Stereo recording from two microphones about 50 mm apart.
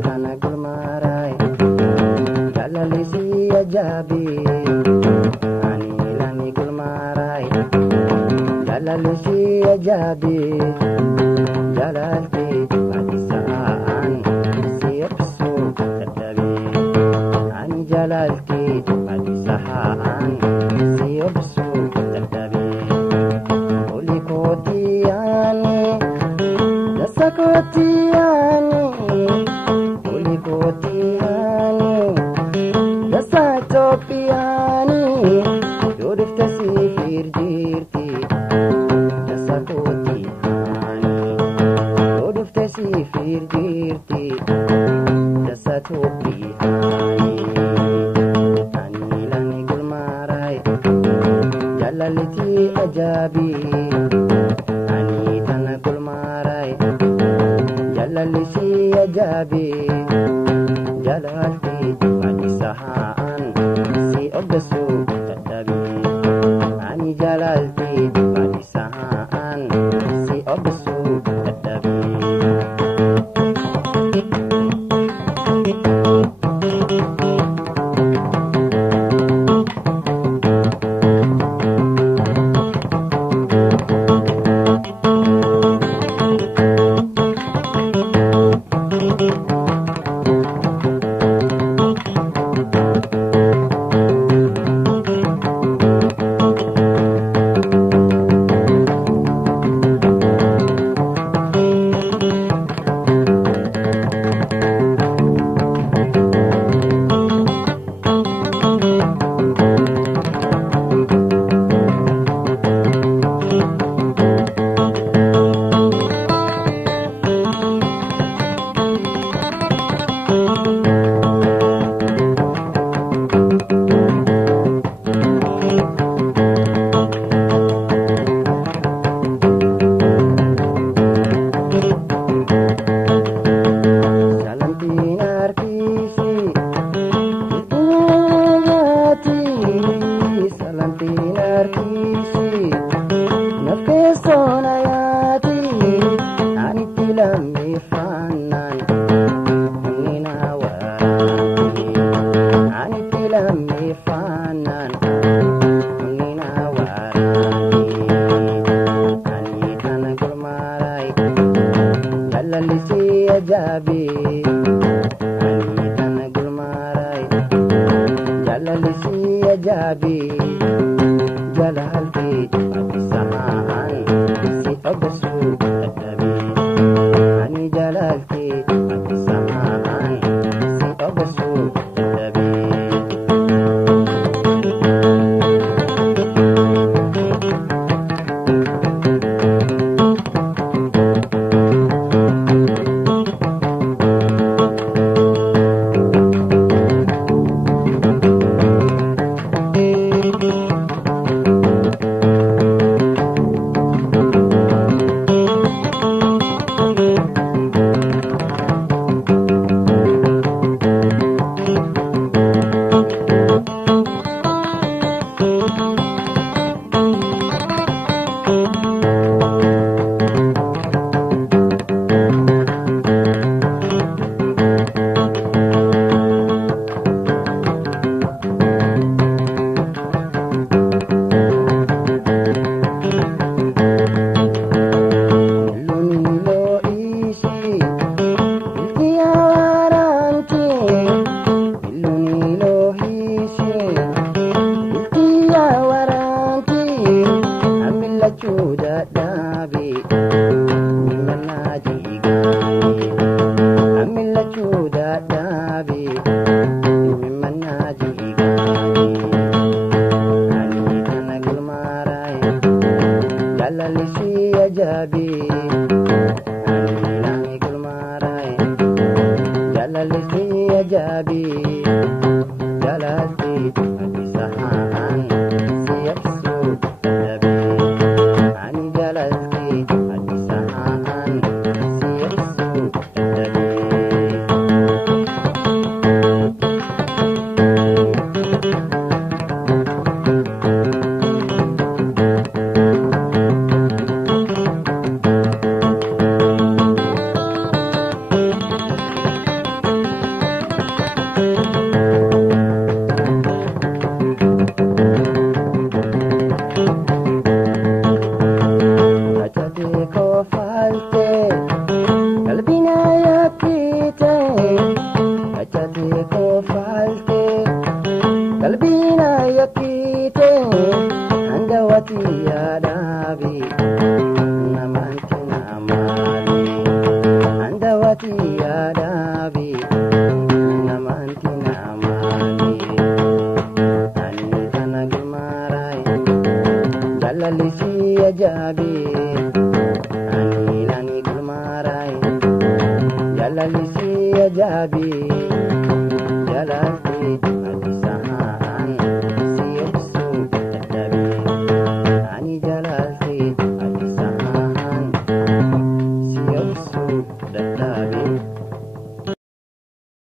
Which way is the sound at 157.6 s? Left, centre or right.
Right.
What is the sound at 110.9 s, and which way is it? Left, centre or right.
Music, right.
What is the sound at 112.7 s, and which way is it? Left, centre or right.
Music, right.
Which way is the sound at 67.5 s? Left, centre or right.
Right.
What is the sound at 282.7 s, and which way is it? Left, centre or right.
Music, right.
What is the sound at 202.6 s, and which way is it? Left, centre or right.
Music, right.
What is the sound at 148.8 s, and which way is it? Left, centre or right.
Music, right.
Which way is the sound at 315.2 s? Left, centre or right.
Right.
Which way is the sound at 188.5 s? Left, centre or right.
Right.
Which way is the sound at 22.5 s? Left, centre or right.
Right.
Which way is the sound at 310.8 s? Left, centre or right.
Right.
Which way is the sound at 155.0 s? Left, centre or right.
Right.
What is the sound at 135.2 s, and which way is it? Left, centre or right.
Music, right.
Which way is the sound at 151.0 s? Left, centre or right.
Right.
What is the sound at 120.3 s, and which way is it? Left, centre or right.
Music, right.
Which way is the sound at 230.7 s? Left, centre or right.
Right.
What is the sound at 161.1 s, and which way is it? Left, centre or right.
Music, right.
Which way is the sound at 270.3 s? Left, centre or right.
Right.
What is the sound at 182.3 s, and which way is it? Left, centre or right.
Music, right.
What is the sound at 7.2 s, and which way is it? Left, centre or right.
Music, right.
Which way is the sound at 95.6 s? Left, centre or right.
Right.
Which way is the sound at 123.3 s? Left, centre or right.
Right.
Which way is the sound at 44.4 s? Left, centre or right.
Right.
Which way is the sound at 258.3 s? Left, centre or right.
Right.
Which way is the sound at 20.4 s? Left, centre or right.
Right.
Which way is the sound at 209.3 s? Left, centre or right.
Right.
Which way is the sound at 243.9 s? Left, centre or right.
Right.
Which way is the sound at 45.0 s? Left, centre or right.
Right.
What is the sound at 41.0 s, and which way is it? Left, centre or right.
Music, right.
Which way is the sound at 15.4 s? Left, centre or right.
Right.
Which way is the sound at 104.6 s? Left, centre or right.
Right.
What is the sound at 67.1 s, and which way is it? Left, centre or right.
Carnatic music, right.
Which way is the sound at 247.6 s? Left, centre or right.
Right.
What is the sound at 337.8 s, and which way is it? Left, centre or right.
Music, right.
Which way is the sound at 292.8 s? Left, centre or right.
Right.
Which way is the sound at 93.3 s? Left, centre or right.
Right.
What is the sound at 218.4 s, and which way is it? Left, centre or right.
Music, right.